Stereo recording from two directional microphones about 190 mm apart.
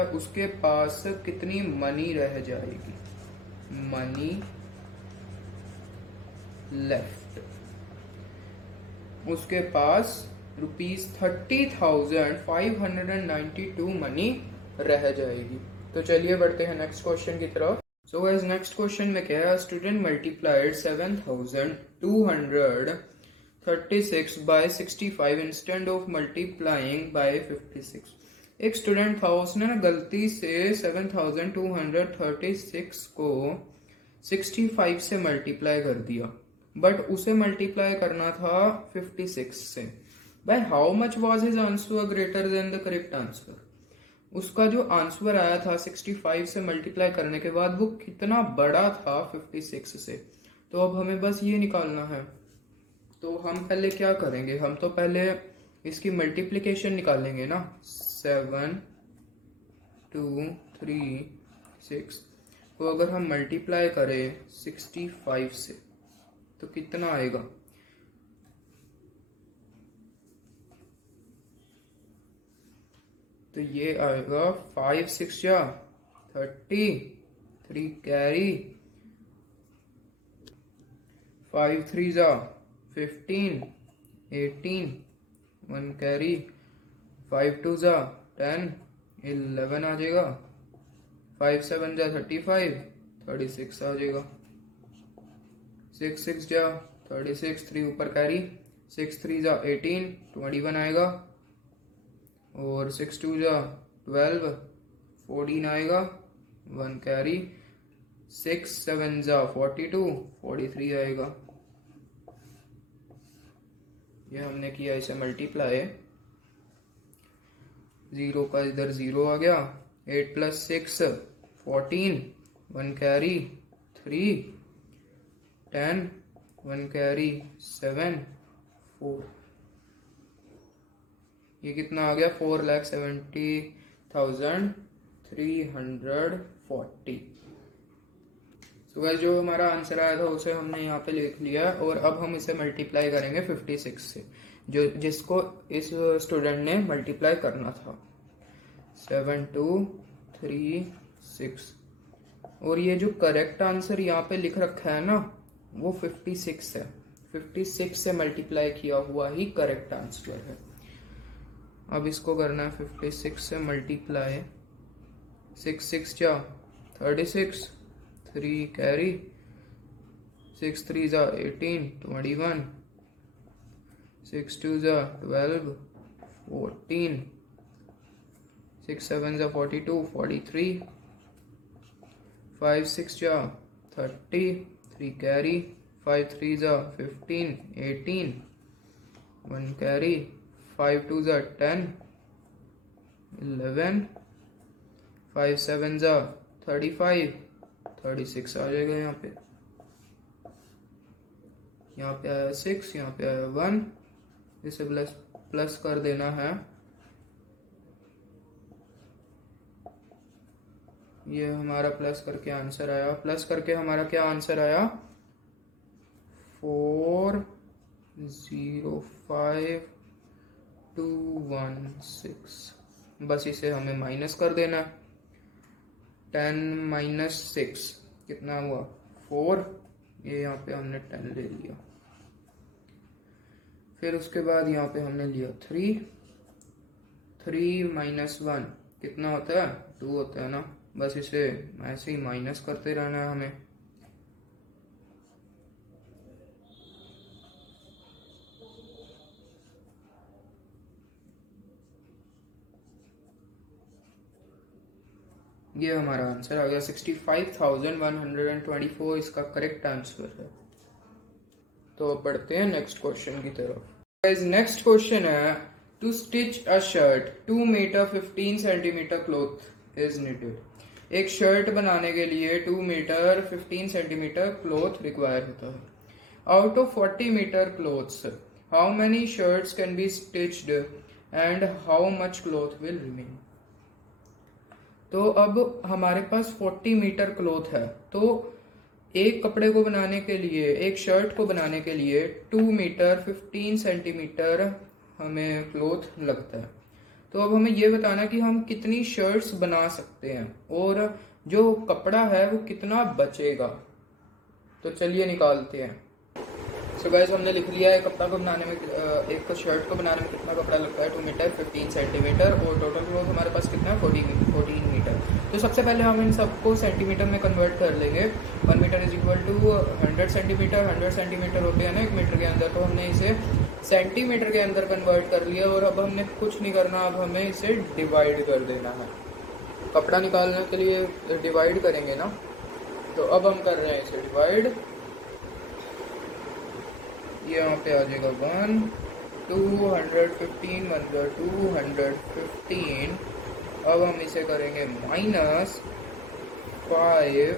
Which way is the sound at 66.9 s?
50° left (ahead or behind).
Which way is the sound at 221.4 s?
55° left (ahead or behind).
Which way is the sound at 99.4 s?
50° left (ahead or behind).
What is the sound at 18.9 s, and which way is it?
Speech, 45° left (ahead or behind).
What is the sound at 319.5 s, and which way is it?
A man's voice, 40° left (ahead or behind).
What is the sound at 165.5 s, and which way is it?
Speech, 55° left (ahead or behind).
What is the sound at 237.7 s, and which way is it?
Speech, 50° left (ahead or behind).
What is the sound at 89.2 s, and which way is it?
A man's voice, 50° left (ahead or behind).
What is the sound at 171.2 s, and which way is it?
Speech, 55° left (ahead or behind).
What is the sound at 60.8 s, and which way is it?
Speech, 45° left (ahead or behind).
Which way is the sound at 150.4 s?
40° left (ahead or behind).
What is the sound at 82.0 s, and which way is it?
A man's voice, 50° left (ahead or behind).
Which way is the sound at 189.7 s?
55° left (ahead or behind).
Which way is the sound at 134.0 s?
35° left (ahead or behind).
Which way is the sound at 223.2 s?
55° left (ahead or behind).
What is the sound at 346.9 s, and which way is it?
Speech, 50° left (ahead or behind).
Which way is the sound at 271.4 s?
40° left (ahead or behind).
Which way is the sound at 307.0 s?
40° left (ahead or behind).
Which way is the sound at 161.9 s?
55° left (ahead or behind).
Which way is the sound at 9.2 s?
40° left (ahead or behind).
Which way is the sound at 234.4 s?
55° left (ahead or behind).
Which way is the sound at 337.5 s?
50° left (ahead or behind).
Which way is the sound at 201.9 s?
50° left (ahead or behind).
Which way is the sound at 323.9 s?
35° left (ahead or behind).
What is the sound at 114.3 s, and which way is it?
A man's voice, 40° left (ahead or behind).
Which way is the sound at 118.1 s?
50° left (ahead or behind).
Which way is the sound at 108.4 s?
50° left (ahead or behind).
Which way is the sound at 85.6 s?
55° left (ahead or behind).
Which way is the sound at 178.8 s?
55° left (ahead or behind).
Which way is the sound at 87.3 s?
50° left (ahead or behind).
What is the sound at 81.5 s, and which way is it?
Speech, 40° left (ahead or behind).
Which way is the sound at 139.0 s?
40° left (ahead or behind).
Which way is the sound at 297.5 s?
45° left (ahead or behind).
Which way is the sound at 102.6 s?
50° left (ahead or behind).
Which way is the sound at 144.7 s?
50° left (ahead or behind).